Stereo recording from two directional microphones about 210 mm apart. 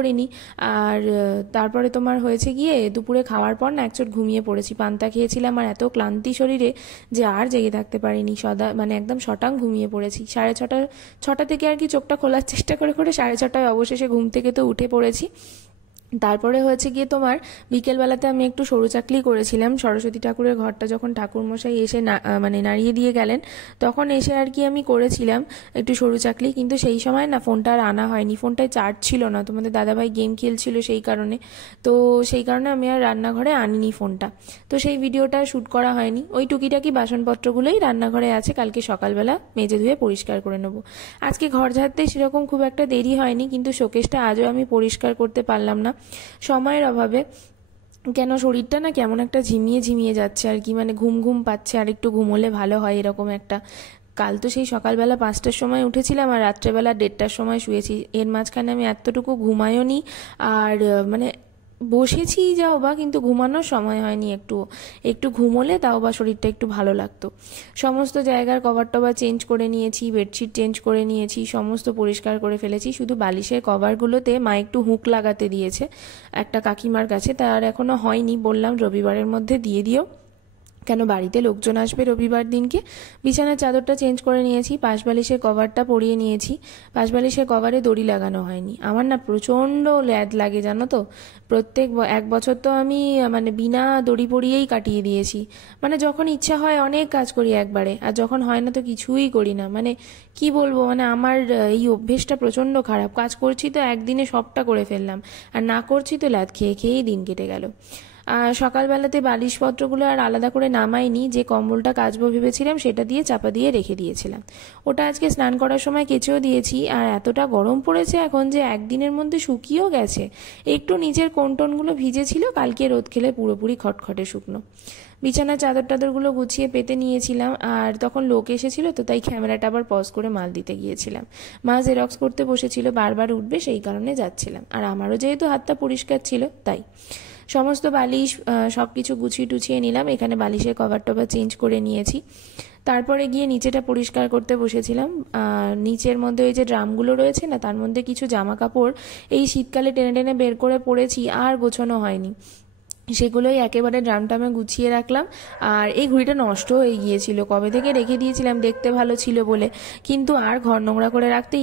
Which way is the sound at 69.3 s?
45° right (ahead or behind).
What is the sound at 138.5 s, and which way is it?
A woman's voice, 45° right (ahead or behind).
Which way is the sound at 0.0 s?
45° right (ahead or behind).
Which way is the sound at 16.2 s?
40° right (ahead or behind).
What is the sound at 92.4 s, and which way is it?
A woman's voice, 40° right (ahead or behind).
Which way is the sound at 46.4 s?
45° right (ahead or behind).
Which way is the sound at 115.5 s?
45° right (ahead or behind).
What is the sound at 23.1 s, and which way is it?
Speech, 50° right (ahead or behind).